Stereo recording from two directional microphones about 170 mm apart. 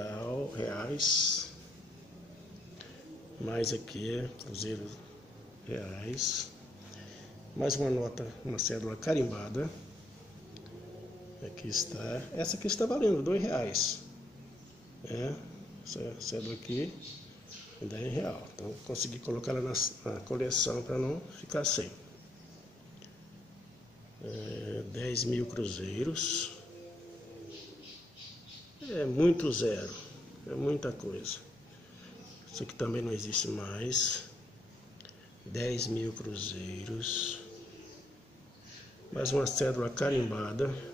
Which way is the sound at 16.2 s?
Centre (ahead or behind).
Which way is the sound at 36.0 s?
5° left (ahead or behind).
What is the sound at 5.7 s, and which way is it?
Speech, 5° left (ahead or behind).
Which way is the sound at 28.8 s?
10° left (ahead or behind).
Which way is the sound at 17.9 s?
10° left (ahead or behind).